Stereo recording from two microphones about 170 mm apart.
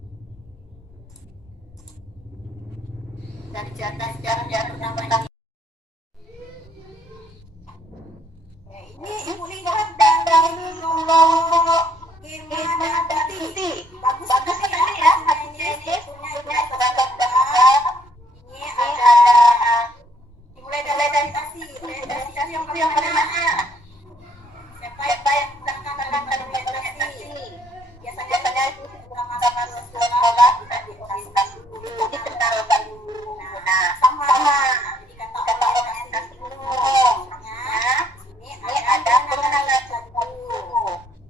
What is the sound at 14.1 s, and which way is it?
Music, 25° left (ahead or behind).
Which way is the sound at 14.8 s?
25° left (ahead or behind).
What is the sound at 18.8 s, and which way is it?
Synthetic singing, 25° left (ahead or behind).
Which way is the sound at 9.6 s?
25° left (ahead or behind).